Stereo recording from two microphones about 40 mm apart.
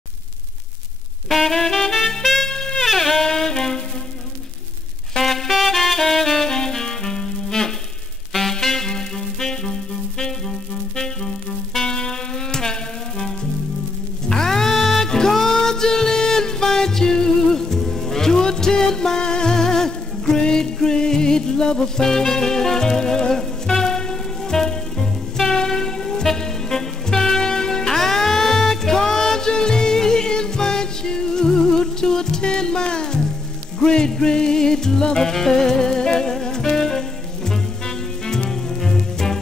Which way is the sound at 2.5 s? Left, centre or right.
Centre.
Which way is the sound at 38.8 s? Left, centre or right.
Centre.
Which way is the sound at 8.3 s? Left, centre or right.
Centre.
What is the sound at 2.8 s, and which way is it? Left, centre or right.
Music, centre.